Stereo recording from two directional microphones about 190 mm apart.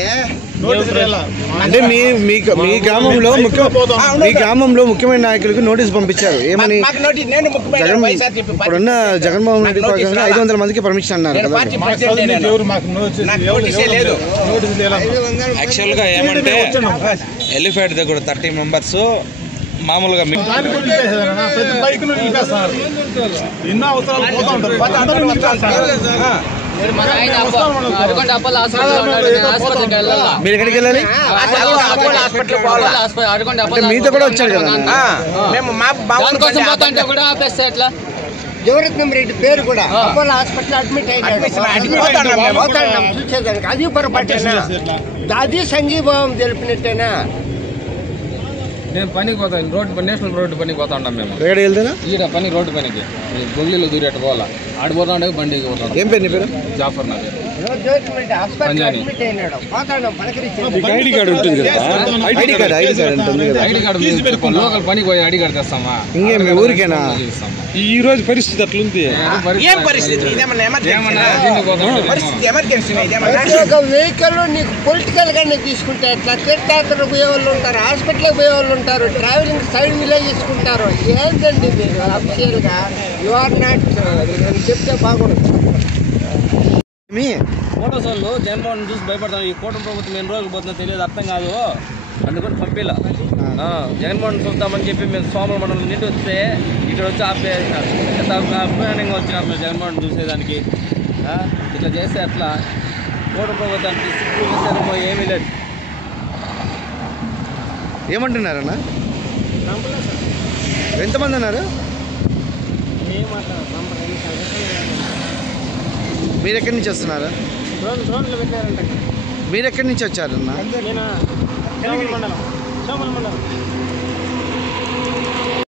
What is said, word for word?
అంటే మీ మీ గ్రామంలో ముఖ్య మీ గ్రామంలో ముఖ్యమైన నాయకులకు నోటీస్ పంపించారు ఏమని? ఇప్పుడున్న జగన్మోహన్ రెడ్డి భాగంగా ఐదు వందల మందికి పర్మిషన్ అన్నారు. యాక్చువల్గా ఏమంటే ఎలిఫెంట్ దగ్గర థర్టీ మెంబర్స్ మామూలుగా ఎన్నో అవసరాలు పోతా ఉంటారు. మీరు ఎక్కడికి వెళ్ళాలి? మీతో కూడా వచ్చారు కదా. జవరత్నం రెడ్డి పేరు కూడా అపోలో హాస్పిటల్ అడ్మిట్ అయ్యాడు. అది పొరపాటేనా? అది సంఘీభావం తెలిపినట్టేనా? నేను పనికి పోతాను, రోడ్డు నేషనల్ రోడ్డు పనికి పోతా ఉంటాం మేము. ఎక్కడికి వెళ్తాను? ఈడ పని రోడ్డు పనికి బొగ్లీలో దూరేట పోవాలా. ఆడిపోతా ఉంటే బండికి పోతాను. ఏం పేరు నీ పేరు? జాఫర్ నా పేరు. ఐడి కార్డు ఉంటుంది కదా? ఐడి కార్డు ఐడి కార్డు ఉంటుంది కదా? ఐడి కార్డు లోకల్ పనికి పోయి ఐడి కార్డు తెస్తామా? ఇంకేం మీ ఊరికేనా? ఈ రోజు పరిస్థితి అట్లుంది. వెహికల్ నీకు పొలిటికల్ గానే తీసుకుంటే ఎట్లా? తీర్థయాత్ర పోయే వాళ్ళు ఉంటారు, హాస్పిటల్కి పోయే వాళ్ళు ఉంటారు, ట్రావెలింగ్ సైడ్ మిలే తీసుకుంటారు. ఏంటండి మీరు అఫీషియల్ గా యు ఆర్ నాట్ చెప్తే బాగుండదు. ఫోటోస్ వాళ్ళు జగన్మోహన్ చూసి భయపడతాను. ఈ కూటమి ప్రభుత్వం ఎన్ని రోజులు పోతుందో తెలియదు, అర్థం కాదు. అందుకని పంపిలా జగన్మోహన్ చూద్దామని చెప్పి మేము సోమల మండలం నుండి వస్తే ఇక్కడ వచ్చి ఆపేసినారు. ఎంత అభిమానంగా వచ్చినారు మీరు జగన్మోహన్ చూసేదానికి. ఇట్లా చేస్తే అట్లా కూటమి ప్రభుత్వానికి సిగ్గు ఏమీ లేదు. ఏమంటున్నారన్నా? ఎంతమంది అన్నారు? మీరు ఎక్కడి నుంచి వస్తున్నారు? మీరు ఎక్కడి నుంచి వచ్చారన్నా?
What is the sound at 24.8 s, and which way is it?
Speech, 30° left (ahead or behind).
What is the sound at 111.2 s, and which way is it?
Speech, 5° right (ahead or behind).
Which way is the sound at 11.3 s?
30° left (ahead or behind).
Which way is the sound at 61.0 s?
35° left (ahead or behind).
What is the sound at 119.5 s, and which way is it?
Speech, centre (ahead or behind).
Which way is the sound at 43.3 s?
10° left (ahead or behind).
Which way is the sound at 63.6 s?
20° left (ahead or behind).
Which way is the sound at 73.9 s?
30° left (ahead or behind).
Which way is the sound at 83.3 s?
25° left (ahead or behind).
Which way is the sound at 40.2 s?
25° left (ahead or behind).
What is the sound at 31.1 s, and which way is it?
A man's voice, 55° left (ahead or behind).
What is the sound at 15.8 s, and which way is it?
Speech, 50° left (ahead or behind).